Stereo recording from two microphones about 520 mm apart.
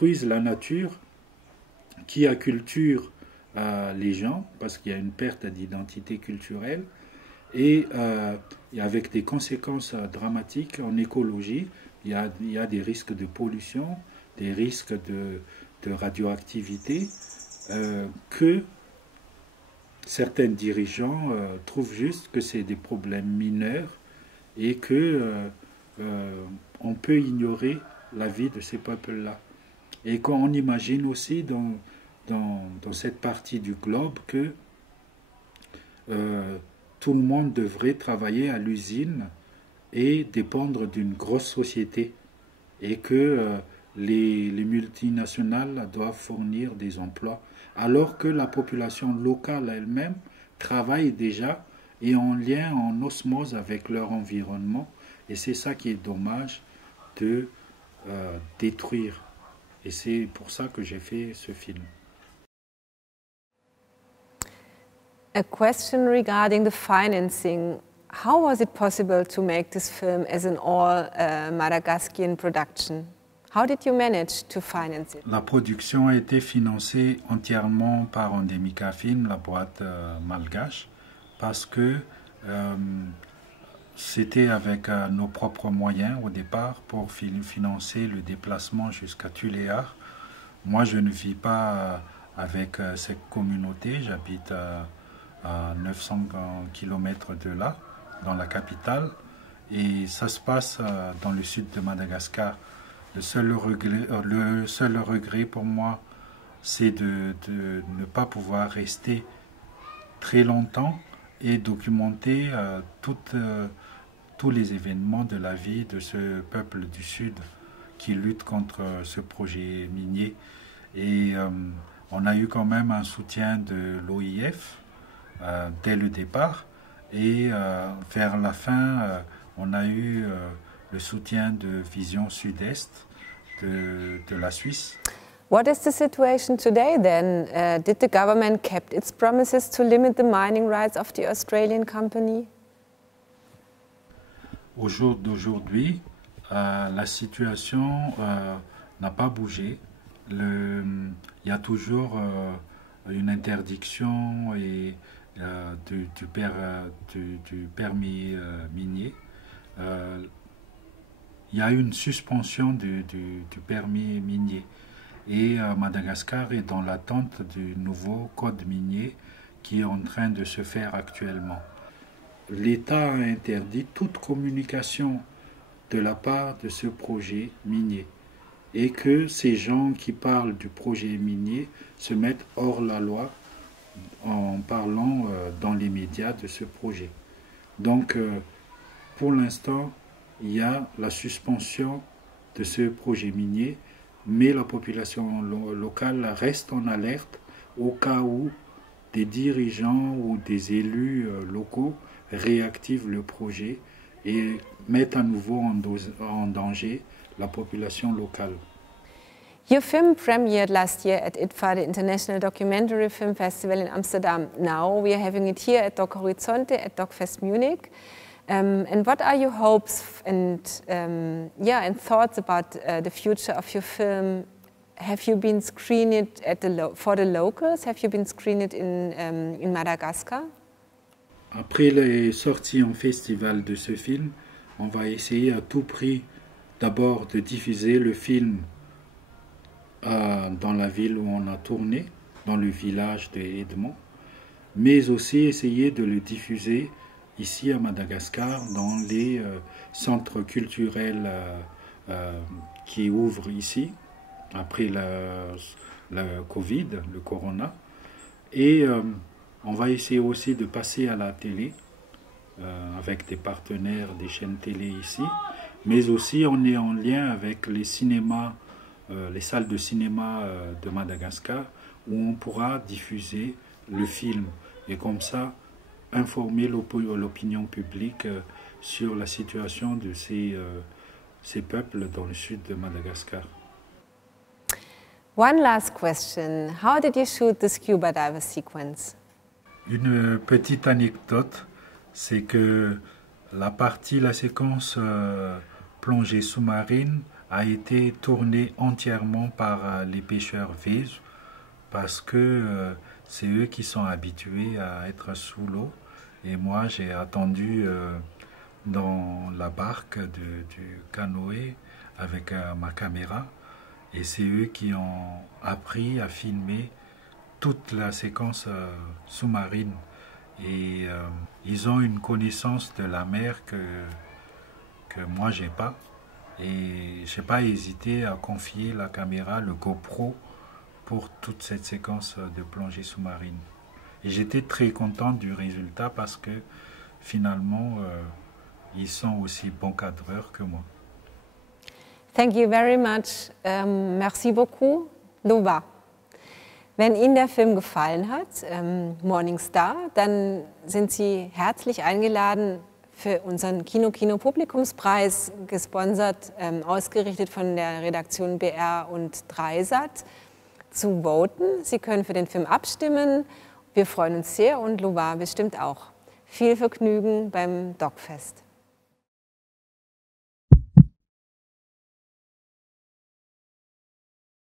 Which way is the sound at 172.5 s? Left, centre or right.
Centre.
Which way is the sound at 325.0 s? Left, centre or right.
Right.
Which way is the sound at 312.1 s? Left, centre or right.
Right.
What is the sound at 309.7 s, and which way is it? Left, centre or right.
Speech, right.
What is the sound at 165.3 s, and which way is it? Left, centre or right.
Speech, right.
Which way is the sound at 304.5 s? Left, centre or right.
Right.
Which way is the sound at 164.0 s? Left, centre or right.
Right.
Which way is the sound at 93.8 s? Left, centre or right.
Right.